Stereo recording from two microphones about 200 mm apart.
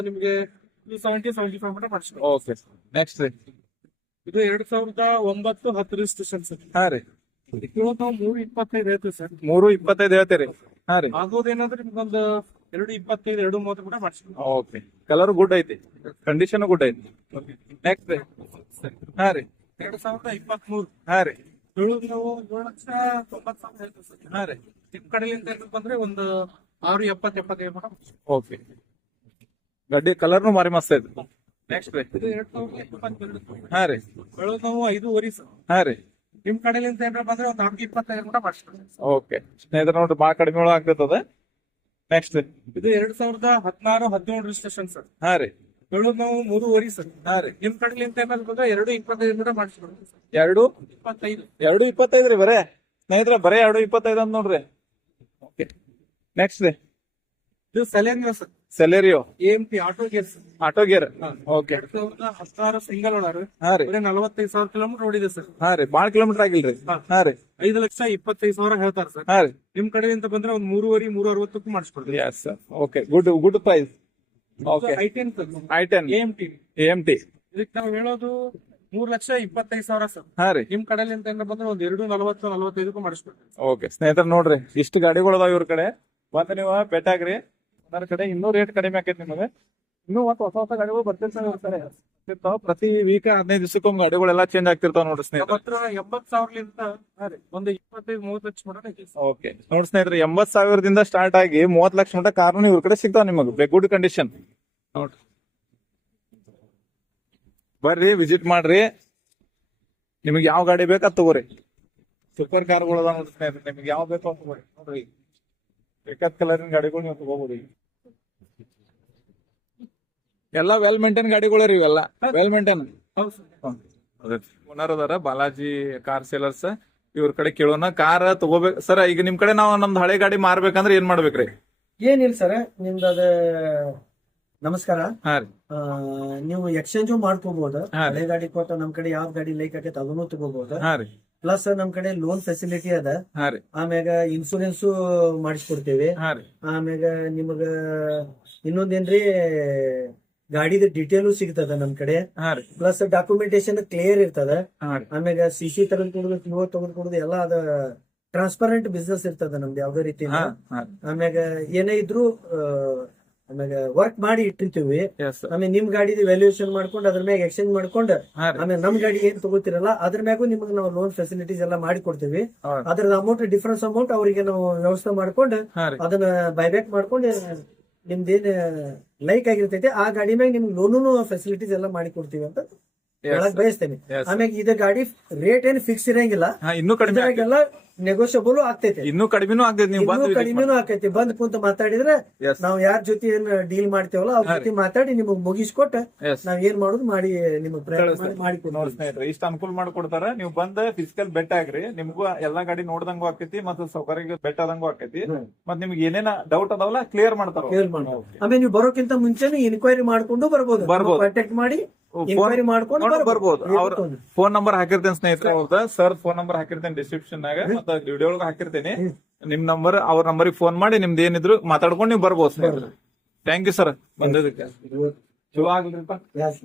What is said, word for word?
ನಿಮಗೆ two seventy seventy five ಮಟ್ಟ ಮಾಡಿಸ್ತೀವಿ. ಓಕೆ, ನೆಕ್ಸ್ಟ್ ರೀ ಇದು ಎರಡ್ ಸಾವಿರದ ಒಂಬತ್ತು ಹತ್ತು ರಿಜಿಸ್ಟ್ರೇಷನ್ ಸರ್. ಹಾ ರೀ, ಇವತ್ತು ನಾವು ಮೂರು ಇಪ್ಪತ್ತೈದು ಹೇಳ್ತೀವಿ ಸರ್. ಮೂರು ಇಪ್ಪತ್ತೈದು ಹೇಳ್ತೀರಿ? ಹಾ ರೀ, ಆಗೋದೇನಾದ್ರೆ ನಿಮ್ಗೊಂದು ಎರಡು ಇಪ್ಪತ್ತೈದು ಎರಡು ಮೂವತ್ತು ಕೂಡ ಮಾಡಿಸ್ತೀವಿ. ಓಕೆ, ಕಲರ್ ಗುಡ್ ಐತಿ, ಕಂಡೀಷನ್ ಗುಡ್ ಐತಿ. ನೆಕ್ಸ್ಟ್ ರೀ ಹಾ ರೀ ಎರಡ್ ಸಾವಿರದ ಇಪ್ಪತ್ತ್ ಮೂರು. ಹಾ ರೀ, ಏಳು ನಾವು ಏಳು ಲಕ್ಷ ತೊಂಬತ್ತು ಸಾವಿರ ಹೇಳ್ತೀವಿ ಸರ್. ಹಾ ರೀ, ನಿಮ್ ಕಡೆಯಿಂದ ಬಂದ್ರೆ ಒಂದು ಆರು ಎಪ್ಪತ್ತು ಎಪ್ಪತ್ತೈದು ಮಟ್ಟ. ಓಕೆ, ಗಡ್ಡಿ ಕಲರ್ನು ಮಾರಿ ಮಸ್ತ್ ಐತಿ. ನೆಕ್ಸ್ಟ್ ರೀ ಇದು ಎರಡ್ ಸಾವಿರದ ಇಪ್ಪತ್ತೆರಡು. ಹಾ ರೀ, ಏಳು ನಾವು ಐದೂವರೆ ಸರ್. ಹಾ ರೀ, ನಿಮ್ ಕಡೆಯಿಂದ ಏನಾರ ಬಂದ್ರೆ ಒಂದು ನಾಲ್ಕು ಇಪ್ಪತ್ತೈದು ಮಟ್ಟ ಮಾಡಿಸ್ತೀವಿ. ಓಕೆ, ಸ್ನೇಹಿತರೆ ನೋಡ್ರಿ ಭಾಳ ಕಡಿಮೆ ಒಳಗೆ ಆಗ್ತದ. ನೆಕ್ಸ್ಟ್ ಇದು ಎರಡ್ ಸಾವಿರದ ಹದಿನಾರು ಹದಿನೇಳು ರಿಜಿಸ್ಟ್ರೇಷನ್ ಸರ್. ಹಾ ರೀ, ಏಳು ನಾವು ಮೂರುವರೆ ಸರ್. ಹಾ ರೀ, ನಿಮ್ ಕಡೆಯಿಂದ ಏನಾದ್ರು ಬಂದ್ರೆ ಎರಡು ಇಪ್ಪತ್ತೈದು ಮಟ್ಟ ಮಾಡಿಸ್ಕೊಡ್ತೀವಿ ಸರ್. ಎರಡು ಇಪ್ಪತ್ತೈದು ಎರಡು ಇಪ್ಪತ್ತೈದು ರೀ ಬರೇ ಸ್ನೇಹಿತರೆ, ಬರೇ ಎರಡು ಇಪ್ಪತ್ತೈದು ಅಂತ ನೋಡ್ರಿ. ಓಕೆ, ನೆಕ್ಸ್ಟ್ ರೀ ಇದು Celerio sir. Celerio M P auto gear sir. Auto gear. Okay, ಎರಡ್ ಸಾವಿರದ ಹತ್ತಾರು ಸಿಂಗಲ್ ಓನರ್. ಹಾ ರೀ, ನಲವತ್ತೈದು ಸಾವಿರ ಕಿಲೋಮೀಟರ್ ಓಡಿದೆ ಸರ್. ಹಾ ರೀ, ಬಾಳ ಕಿಲೋಮೀಟರ್ ಆಗಿಲ್ರಿ. ಹಾ ರೀ, ಐದು ಲಕ್ಷ ಇಪ್ಪತ್ತೈದು ಸಾವಿರ ಹೇಳ್ತಾರೆ ಸರ್. ಹಾ ರೀ, ನಿಮ್ ಕಡೆಯಿಂದ ಬಂದ್ರೆ ಒಂದ್ ಮೂರುವರೆ ಮೂರು ಅರವತ್ತಕ್ಕೂ ಮಾಡಿಸ್ಕೊಡ್ತೀವಿ. Yes sir. Okay, good good price. Okay, I ten sir. I ten M T M T ಇದಕ್ಕೆ ನಾವು ಹೇಳೋದು ಮೂರ್ ಲಕ್ಷ ಇಪ್ಪತ್ತೈದು ಸಾವಿರ ಸರ್. ಹಾ ರೀ, ನಿಮ್ ಕಡೆಯಿಂದ ಬಂದ್ರೆ ಒಂದ್ ಎರಡು ನಲವತ್ತು ನಲವತ್ತೈದಕ್ಕೂ ಮಾಡಿಸ್ಕೊಡ್ತೀವಿ. ಓಕೆ ಸ್ನೇಹಿತರೆ ನೋಡ್ರಿ, ಇಷ್ಟು ಗಾಡಿಗಳು ಅದಾವ ಇವ್ರ ಕಡೆ. ಮತ್ತೆ ನೀವು ಬೆಟ್ಟಾಗ್ರಿ ಒಂದರ ಕಡೆ ಇನ್ನೂ ರೇಟ್ ಕಡಿಮೆ ಆಕೈತಿ ನಿಮಗೆ. ಇನ್ನೂ ಮತ್ತೆ ಹೊಸ ಹೊಸ ಗಾಡಿಗಳು ಬರ್ತಿರ್ತಾವ. ಪ್ರತಿ ವೀಕ್ ಹದಿನೈದು ದಿವಸಕ್ಕೊಮ್ಮೆ ಗಾಡಿಗಳೆಲ್ಲ ಚೇಂಜ್ ಆಗ್ತಿರ್ತಾವ ನೋಡ್ರಿ ಸ್ನೇಹಿತರೆ. ಎಂಬತ್ ಸಾವಿರಲಿಂದ ಒಂದು ಇಪ್ಪತ್ತೈದು ಮೂವತ್ತು ಲಕ್ಷ ಮಟ್ಟ. ಓಕೆ ನೋಡ್ರಿ ಸ್ನೇಹಿತರೆ, ಎಂಬತ್ ಸಾವಿರದಿಂದ ಸ್ಟಾರ್ಟ್ ಆಗಿ ಮೂವತ್ ಲಕ್ಷ ಮಟ್ಟ ಕಾರ್ನು ಇವ್ರ ಕಡೆ ಸಿಗ್ತಾವ ನಿಮಗೆ. ಗುಡ್ ಕಂಡೀಷನ್ ನೋಡ್ರಿ, ಬರ್ರಿ ವಿಸಿಟ್ ಮಾಡ್ರಿ. ನಿಮಗೆ ಯಾವ ಗಾಡಿ ಬೇಕು ಅದು ತಗೋರಿ. ಸೂಪರ್ ಕಾರ್ಗಳು ಅದಾವ ನೋಡ್ರಿ ಸ್ನೇಹಿತರೆ, ನಿಮ್ಗೆ ಯಾವ ಬೇಕು ಅದು ತಗೋರಿ. ನೋಡ್ರಿ ಬೇಕಾದ ಕಲರಿನ ಗಾಡಿಗಳು ನೀವು ತಗೋಬಹುದು. ಎಲ್ಲ ವೆಲ್ ಮೇಂಟೈನ್ ಗಾಡಿಗಳು ರೀ ಇವೆಲ್ಲ. ವೆಲ್ ಮೇಂಟೈನ್ ಓನರ್ ಅದಾರ ಬಾಲಾಜಿ ಕಾರ್ ಸೇಲರ್ಸ್. ಇವ್ರ ಕಡೆ ಕೇಳೋಣ ಕಾರ್ ತಗೋಬೇಕು ಸರ್. ಈಗ ನಿಮ್ ಕಡೆ ನಾವು ನಮ್ದು ಹಳೆ ಗಾಡಿ ಮಾರ್ಬೇಕಂದ್ರೆ ಏನ್ ಮಾಡ್ಬೇಕ್ರಿ? ಏನಿಲ್ಲ ಸರ್, ನಿಮ್ದು ಅದ ನಮಸ್ಕಾರ. ಹಾ ರೀ, ನೀವು ಎಕ್ಸ್ಚೇಂಜ್ ಮಾಡ್ಕೋಬಹುದು. ಹಳೆ ಗಾಡಿ ಕೊಟ್ಟು ನಮ್ ಕಡೆ ಯಾವ ಗಾಡಿ ಲೈಕ್ ಆಗೈತೆ ಅದನ್ನು ತಗೋಬಹುದು. ಹಾ ರೀ, ಪ್ಲಸ್ ನಮ್ ಕಡೆ ಲೋನ್ ಫೆಸಿಲಿಟಿ ಅದ. ಆಮ್ಯಾಗ ಇನ್ಸೂರೆನ್ಸ್ ಮಾಡಿಸ್ಕೊಡ್ತೇವೆ. ಆಮ್ಯಾಗ ನಿಮಗ ಇನ್ನೊಂದೇನ್ರಿ ಗಾಡಿದ ಡೀಟೇಲು ಸಿಗ್ತದ ನಮ್ ಕಡೆ. ಪ್ಲಸ್ ಡಾಕ್ಯುಮೆಂಟೇಶನ್ ಕ್ಲಿಯರ್ ಇರ್ತದ. ಆಮ್ಯಾಗ ಸಿಸಿ ತಗೊಂಡ್ ಕೊಡುದು, ಕ್ಯೂ ತಗೊಂಡ್ ಕೊಡುದು ಎಲ್ಲ ಅದ ಟ್ರಾನ್ಸ್ಪರೆಂಟ್ ಬಿಸ್ನೆಸ್ ಇರ್ತದ ನಮ್ದು ಯಾವ್ದೇ ರೀತಿ. ಆಮ್ಯಾಗ ಏನೇ ಇದ್ರು ಆಮ್ಯಾಗ ವರ್ಕ್ ಮಾಡಿ ಇಟ್ಟಿರ್ತೀವಿ. ಆಮೇಲೆ ನಿಮ್ ಗಾಡಿ ವ್ಯಾಲ್ಯೂಯೇಷನ್ ಮಾಡ್ಕೊಂಡು ಅದ್ರ ಮ್ಯಾಗ ಎಕ್ಸ್ಚೇಂಜ್ ಮಾಡ್ಕೊಂಡು ಆಮೇಲೆ ನಮ್ ಗಾಡಿ ಏನ್ ತಗೋತಿರಲ್ಲ ಅದ್ರ ಮ್ಯಾಗೂ ನಿಮ್ಗೆ ನಾವು ಲೋನ್ ಫೆಸಿಲಿಟೀಸ್ ಎಲ್ಲ ಮಾಡಿ ಕೊಡ್ತೀವಿ. ಅದ್ರದ ಅಮೌಂಟ್ ಡಿಫರೆನ್ಸ್ ಅಮೌಂಟ್ ಅವರಿಗೆ ನಾವು ವ್ಯವಸ್ಥೆ ಮಾಡ್ಕೊಂಡು ಅದನ್ನ ಬೈಬ್ಯಾಕ್ ಮಾಡ್ಕೊಂಡು ನಿಮ್ದೇನ್ ಲೈಕ್ ಆಗಿರ್ತೈತೆ ಆ ಗಾಡಿ ಮ್ಯಾಗ ನಿಮ್ಗೆ ಲೋನು ಫೆಸಿಲಿಟೀಸ್ ಎಲ್ಲ ಮಾಡಿ ಕೊಡ್ತೀವಿ ಅಂತ ಹೇಳಕ್ ಬಯಸ್ತೇನೆ. ಆಮ್ಯಾಗ ಇದ ಗಾಡಿ ರೇಟ್ ಏನ್ ಫಿಕ್ಸ್ ಇರಂಗಿಲ್ಲ, ಇನ್ನೂ ಕಡಿಮೆ ಎಲ್ಲ ನೆಗೋಷಿಯಬಲ್ ಆಗ್ತೈತಿ. ಇನ್ನೂ ಕಡಿಮೆನೂ ಆಗ್ತೈತಿ, ಇನ್ನೂ ಕಡಿಮೆನೂ ಆಗ್ತೈತಿ. ಬಂದ್ ಕುಂತ ಮಾತಾಡಿದ್ರೆ ನಾವ್ ಯಾರ ಜೊತೆ ಏನ್ ಡೀಲ್ ಮಾಡ್ತೇವಲ್ಲ ಅವ್ರ ಜೊತೆ ಮಾತಾಡಿ ನಿಮಗ್ ಮುಗಿಸ್ಕೊಟ್ಟ ನಾವ್ ಏನ್ ಮಾಡುದು ಮಾಡಿ ನಿಮಗ್ ಮಾಡಿ ಸ್ನೇಹಿತರೆ ಇಷ್ಟ ಅನುಕೂಲ ಮಾಡ್ಕೊಡ್ತಾರ. ನೀವು ಬಂದ ಫಿಸಿಕಲ್ ಬೆಟ್ ಆಗ್ರಿ, ನಿಮ್ಗೂ ಎಲ್ಲಾ ಗಾಡಿ ನೋಡ್ದಂಗೂ ಆಕೈತಿ ಮತ್ತು ಸೌಕರ್ಯ ಬೆಟ್ ಆದಂಗೂ ಆಕೈತಿ. ಮತ್ ನಿಮ್ಗೆ ಏನೇನ ಡೌಟ್ ಅದಾವಲ್ಲ ಕ್ಲಿಯರ್ ಮಾಡ್ತಾರ. ಆಮೇಲೆ ನೀವು ಬರೋಕ್ಕಿಂತ ಮುಂಚೆನೆ ಇನ್ಕ್ವೈರಿ ಮಾಡ್ಕೊಂಡು ಬರ್ಬೋದು. ಕಾಂಟ್ಯಾಕ್ಟ್ ಮಾಡಿ ಇನ್ಕ್ವೈರಿ ಮಾಡ್ಕೊಂಡು ಬರ್ಬೋದು. ಅವ್ರ ಫೋನ್ ನಂಬರ್ ಹಾಕಿರ್ತೇನೆ ಸ್ನೇಹಿತರೆ, ಹೌದಾ ಸರ್? ಫೋನ್ ನಂಬರ್ ಹಾಕಿರ್ತೇನೆ ಡಿಸ್ಕ್ರಿಪ್ಷನ್ ನಾಗ ಮತ್ತೆ ವಿಡಿಯೋ ಒಳಗೆ ಹಾಕಿರ್ತೇನೆ. ನಿಮ್ ನಂಬರ್ ಅವ್ರ ನಂಬರ್ಗೆ ಫೋನ್ ಮಾಡಿ ನಿಮ್ದು ಏನಿದ್ರು ಮಾತಾಡ್ಕೊಂಡು ನೀವು ಬರ್ಬೋದು ಸ್ನೇಹಿತರೆ. ಥ್ಯಾಂಕ್ ಯು ಸರ್ ಬಂದಿದ್ದಕ್ಕೆ. ಶುಭ ಆಗ್ಲಿಪ್ಪ.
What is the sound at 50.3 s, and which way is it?
Speech, 5° right (ahead or behind).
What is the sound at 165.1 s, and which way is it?
Speech, 10° left (ahead or behind).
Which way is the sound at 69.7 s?
25° right (ahead or behind).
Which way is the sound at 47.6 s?
65° right (ahead or behind).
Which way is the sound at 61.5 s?
20° left (ahead or behind).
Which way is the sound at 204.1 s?
10° left (ahead or behind).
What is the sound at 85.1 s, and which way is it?
Speech, 15° left (ahead or behind).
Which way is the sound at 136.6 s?
Centre (ahead or behind).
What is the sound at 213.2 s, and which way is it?
Speech, 15° left (ahead or behind).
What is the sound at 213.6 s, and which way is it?
Speech, 5° left (ahead or behind).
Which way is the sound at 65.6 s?
15° left (ahead or behind).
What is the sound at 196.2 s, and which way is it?
A man's voice, centre (ahead or behind).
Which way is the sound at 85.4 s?
Centre (ahead or behind).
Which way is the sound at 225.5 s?
Centre (ahead or behind).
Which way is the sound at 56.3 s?
10° left (ahead or behind).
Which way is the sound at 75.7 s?
10° left (ahead or behind).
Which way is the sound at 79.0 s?
50° right (ahead or behind).